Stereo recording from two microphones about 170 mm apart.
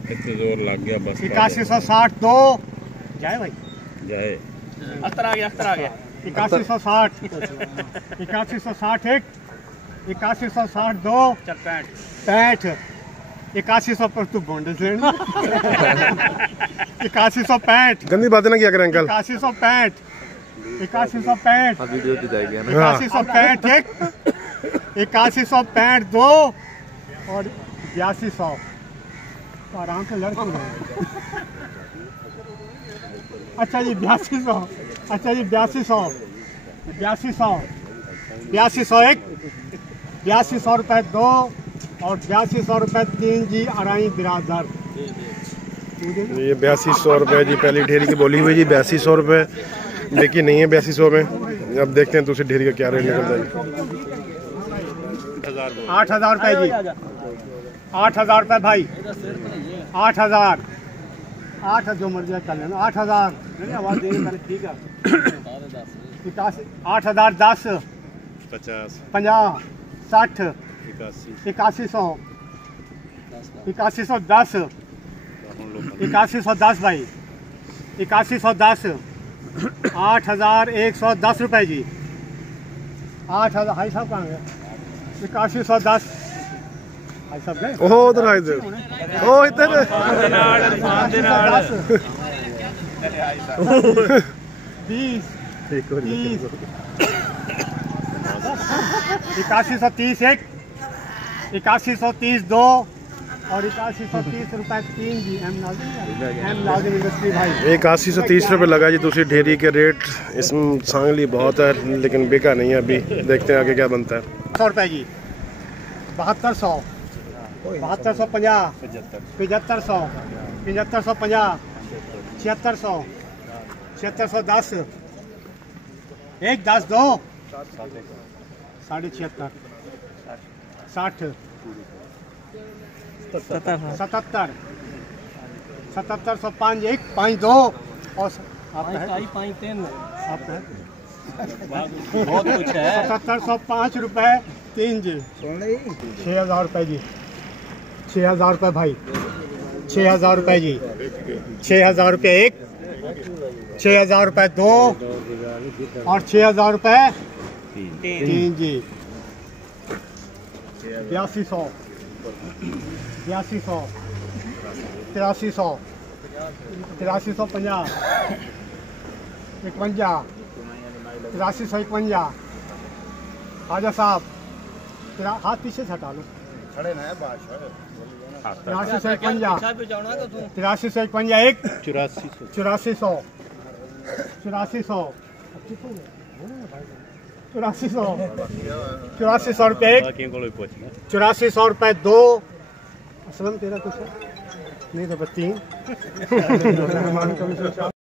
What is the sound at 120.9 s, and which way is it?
Speech, 5° left (ahead or behind).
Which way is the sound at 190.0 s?
45° left (ahead or behind).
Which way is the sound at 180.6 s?
10° right (ahead or behind).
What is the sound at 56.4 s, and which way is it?
A man's voice, 20° left (ahead or behind).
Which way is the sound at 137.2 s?
35° left (ahead or behind).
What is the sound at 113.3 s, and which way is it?
Speech, centre (ahead or behind).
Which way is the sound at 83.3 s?
10° right (ahead or behind).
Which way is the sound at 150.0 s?
35° left (ahead or behind).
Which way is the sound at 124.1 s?
50° left (ahead or behind).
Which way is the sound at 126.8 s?
25° left (ahead or behind).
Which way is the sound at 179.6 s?
40° left (ahead or behind).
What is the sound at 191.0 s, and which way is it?
Speech, 15° right (ahead or behind).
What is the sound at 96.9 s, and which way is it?
Throat clearing, 55° left (ahead or behind).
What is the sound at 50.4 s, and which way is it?
A man's voice, 5° left (ahead or behind).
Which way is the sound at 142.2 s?
35° right (ahead or behind).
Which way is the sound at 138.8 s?
30° left (ahead or behind).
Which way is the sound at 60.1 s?
15° left (ahead or behind).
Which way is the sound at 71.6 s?
10° right (ahead or behind).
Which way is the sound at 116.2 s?
10° left (ahead or behind).